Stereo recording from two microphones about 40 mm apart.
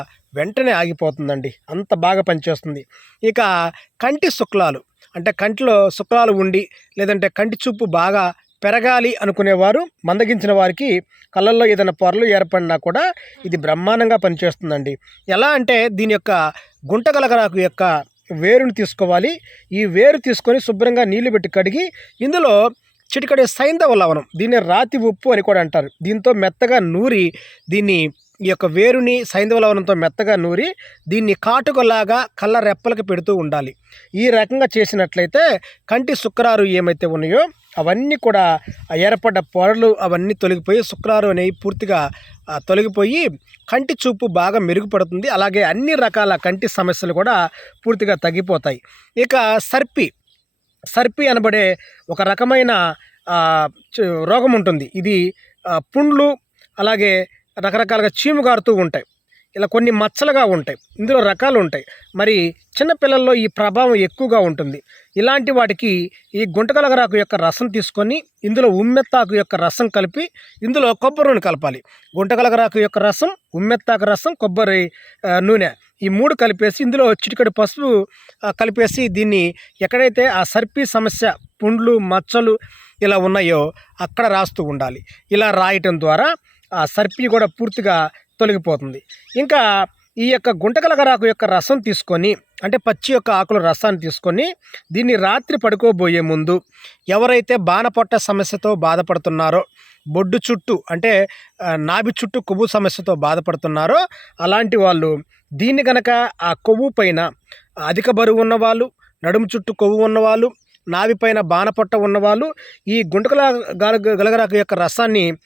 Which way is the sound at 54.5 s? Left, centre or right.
Left.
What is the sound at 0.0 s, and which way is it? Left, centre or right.
Speech, centre.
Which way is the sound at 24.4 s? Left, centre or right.
Left.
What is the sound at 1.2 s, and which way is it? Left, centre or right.
A man's voice, left.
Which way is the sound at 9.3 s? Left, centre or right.
Left.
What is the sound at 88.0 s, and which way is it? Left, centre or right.
Speech, left.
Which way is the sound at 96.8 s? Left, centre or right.
Centre.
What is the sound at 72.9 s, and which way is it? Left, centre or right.
Speech, left.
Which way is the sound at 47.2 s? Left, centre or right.
Left.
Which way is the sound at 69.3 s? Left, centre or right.
Left.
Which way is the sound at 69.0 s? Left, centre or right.
Left.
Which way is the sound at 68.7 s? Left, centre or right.
Left.